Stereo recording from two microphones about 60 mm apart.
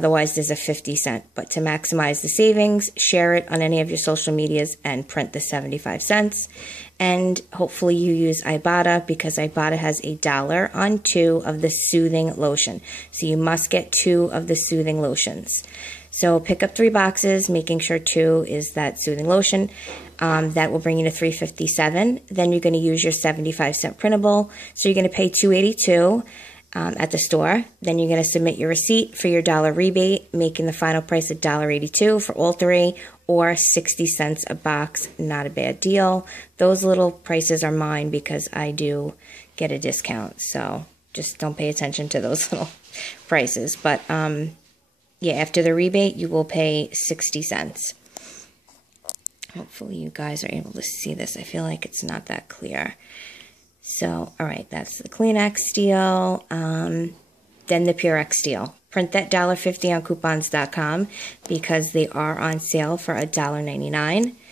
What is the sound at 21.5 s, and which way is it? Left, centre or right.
Speech, left.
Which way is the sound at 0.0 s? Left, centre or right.
Left.